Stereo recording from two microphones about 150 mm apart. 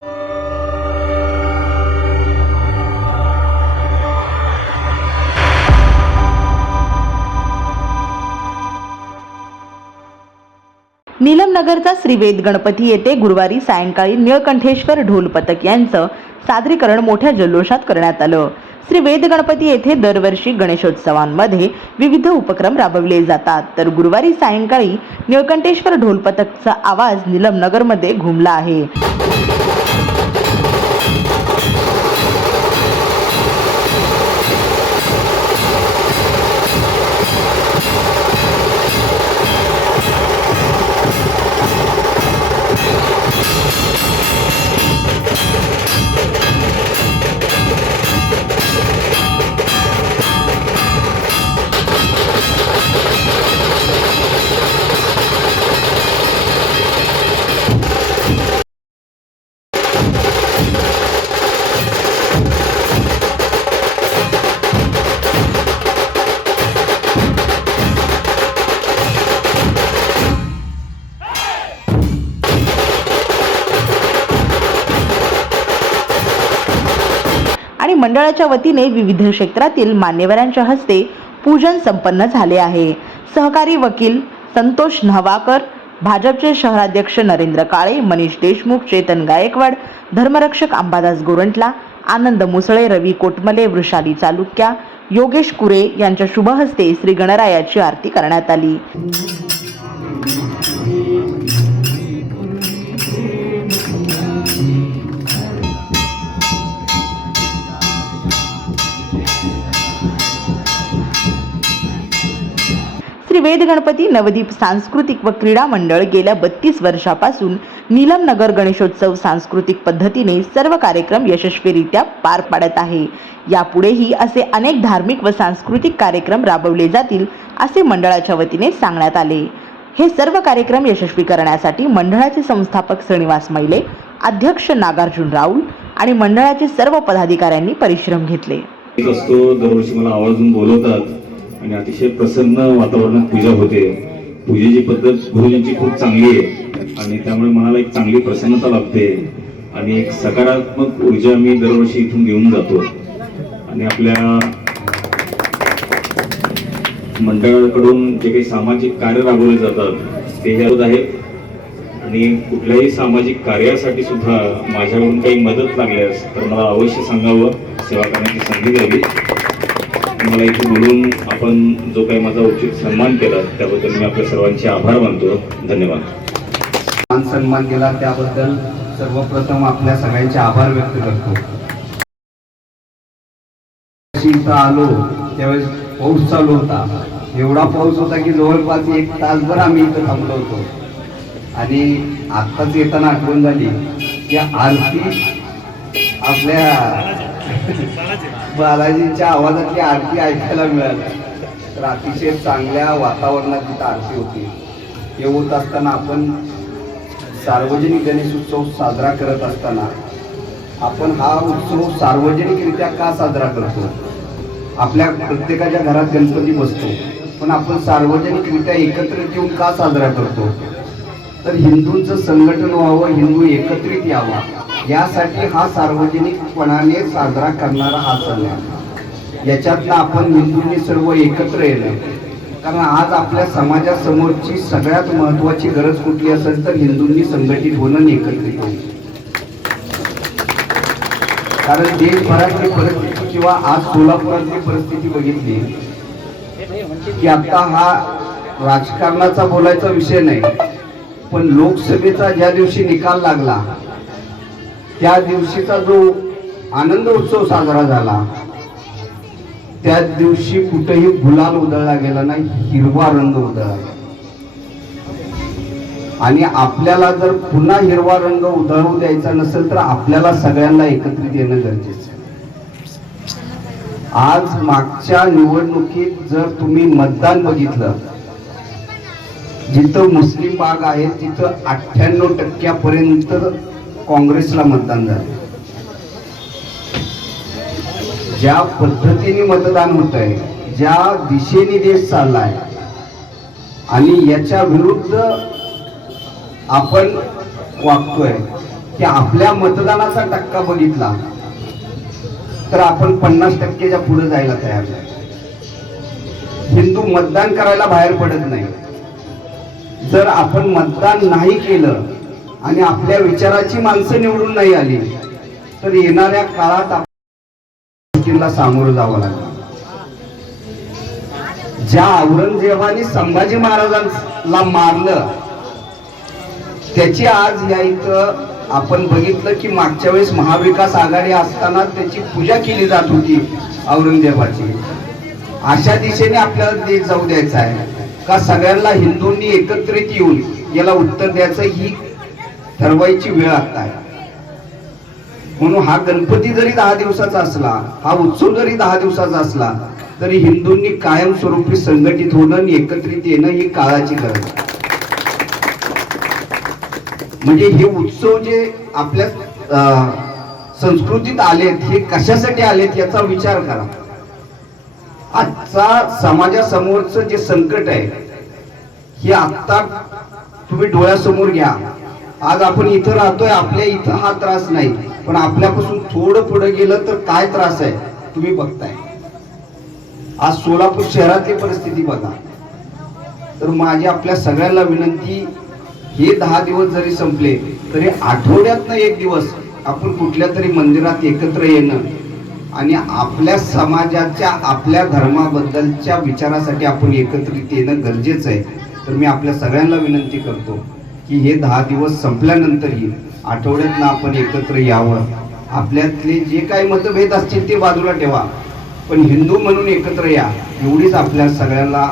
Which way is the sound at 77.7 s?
15° right (ahead or behind).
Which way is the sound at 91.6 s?
15° right (ahead or behind).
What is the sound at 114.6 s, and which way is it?
A woman's voice, 20° right (ahead or behind).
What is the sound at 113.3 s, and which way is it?
A woman's voice, 15° right (ahead or behind).